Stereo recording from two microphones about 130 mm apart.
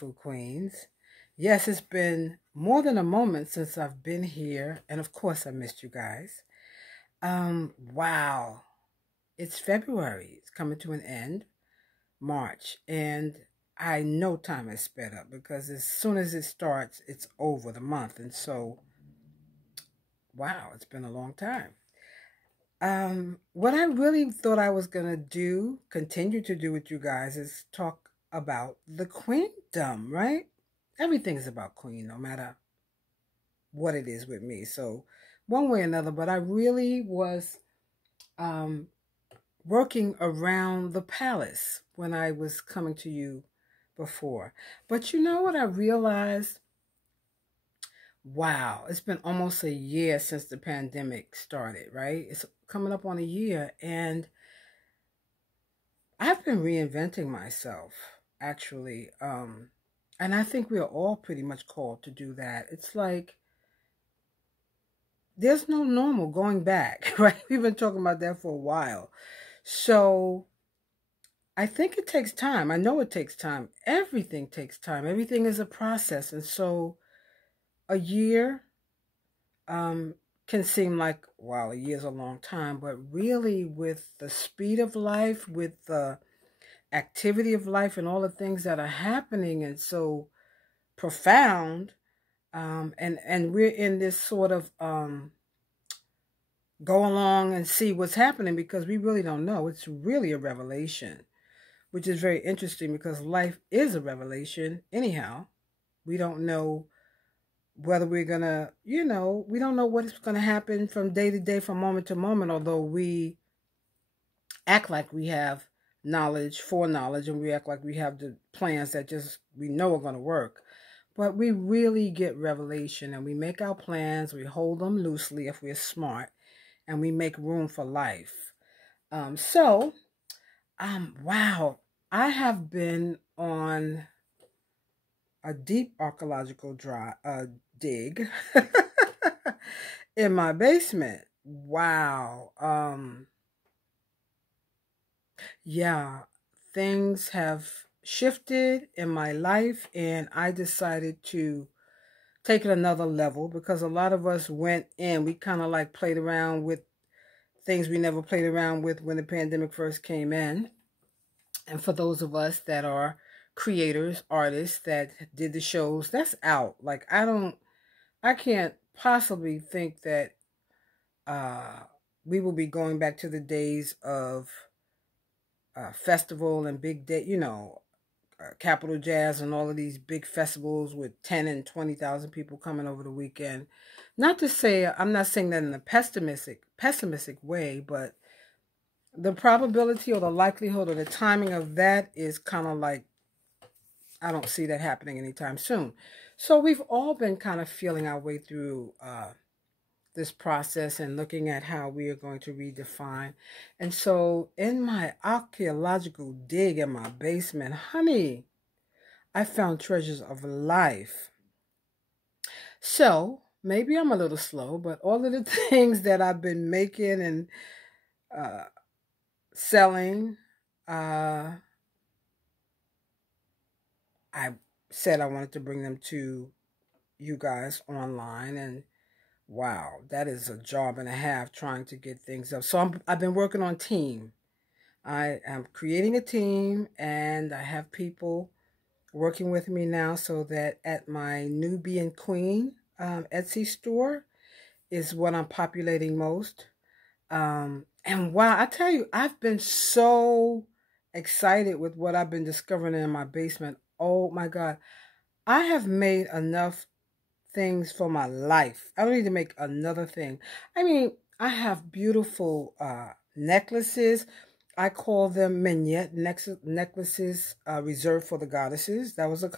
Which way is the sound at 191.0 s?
Centre (ahead or behind).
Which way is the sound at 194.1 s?
Centre (ahead or behind).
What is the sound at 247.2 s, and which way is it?
Speech, 5° left (ahead or behind).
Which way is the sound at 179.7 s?
Centre (ahead or behind).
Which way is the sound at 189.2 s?
5° left (ahead or behind).